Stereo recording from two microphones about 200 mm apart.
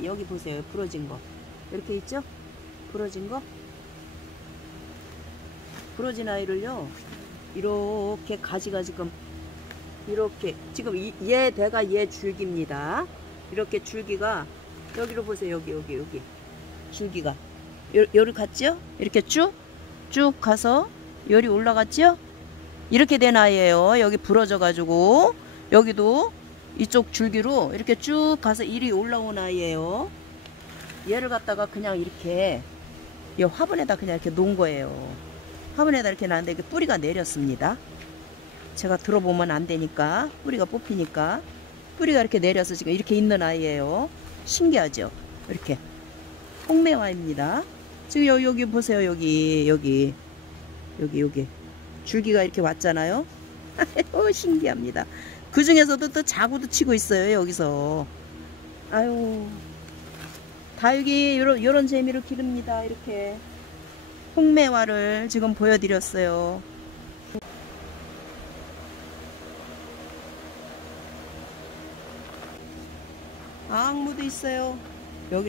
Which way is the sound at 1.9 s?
15° left (ahead or behind).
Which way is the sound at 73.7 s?
45° left (ahead or behind).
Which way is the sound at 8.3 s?
25° left (ahead or behind).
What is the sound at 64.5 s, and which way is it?
Speech, 60° left (ahead or behind).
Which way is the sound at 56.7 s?
55° left (ahead or behind).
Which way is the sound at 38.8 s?
60° left (ahead or behind).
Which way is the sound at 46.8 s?
55° left (ahead or behind).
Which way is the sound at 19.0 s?
50° left (ahead or behind).